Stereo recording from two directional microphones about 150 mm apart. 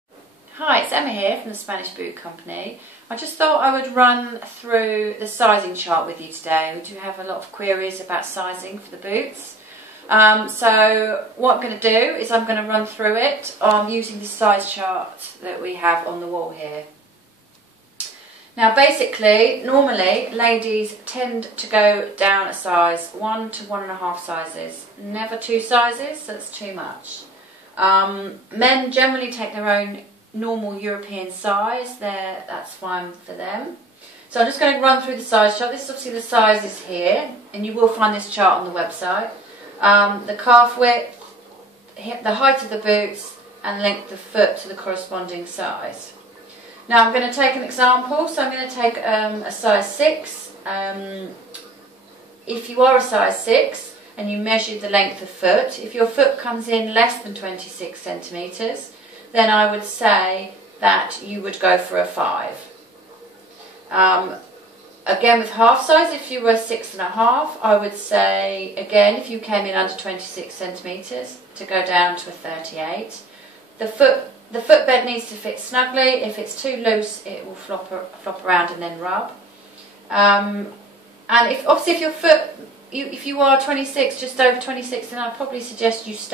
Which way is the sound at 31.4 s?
10° right (ahead or behind).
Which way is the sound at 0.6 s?
15° right (ahead or behind).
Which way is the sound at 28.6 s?
10° right (ahead or behind).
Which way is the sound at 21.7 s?
10° right (ahead or behind).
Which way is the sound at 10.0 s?
15° right (ahead or behind).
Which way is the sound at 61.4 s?
5° right (ahead or behind).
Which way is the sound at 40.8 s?
5° right (ahead or behind).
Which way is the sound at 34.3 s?
5° right (ahead or behind).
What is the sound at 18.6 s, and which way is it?
Speech, 10° right (ahead or behind).